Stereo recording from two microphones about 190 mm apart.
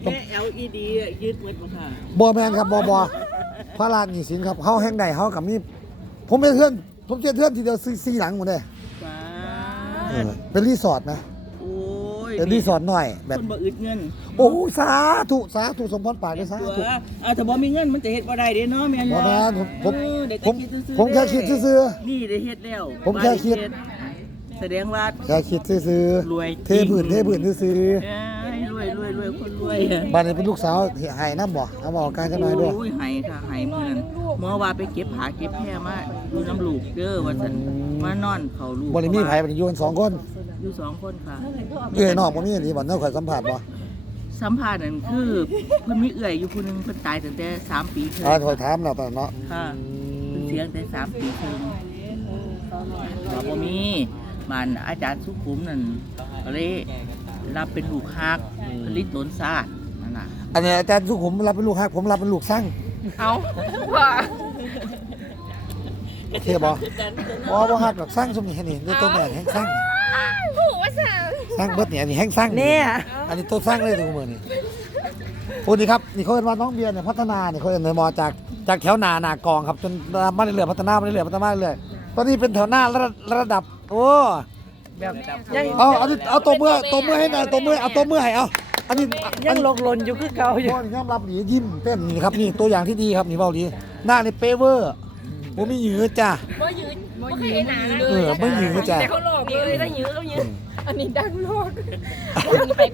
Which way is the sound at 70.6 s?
35° right (ahead or behind).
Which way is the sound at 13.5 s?
40° left (ahead or behind).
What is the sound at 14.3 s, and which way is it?
Speech, 10° left (ahead or behind).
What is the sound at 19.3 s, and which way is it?
A man's voice, 25° left (ahead or behind).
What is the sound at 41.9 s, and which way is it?
A man's voice, 10° left (ahead or behind).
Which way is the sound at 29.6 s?
25° left (ahead or behind).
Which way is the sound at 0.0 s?
60° left (ahead or behind).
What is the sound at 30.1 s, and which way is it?
Speech, centre (ahead or behind).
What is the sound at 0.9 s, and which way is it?
Speech, 50° left (ahead or behind).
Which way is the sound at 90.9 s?
15° left (ahead or behind).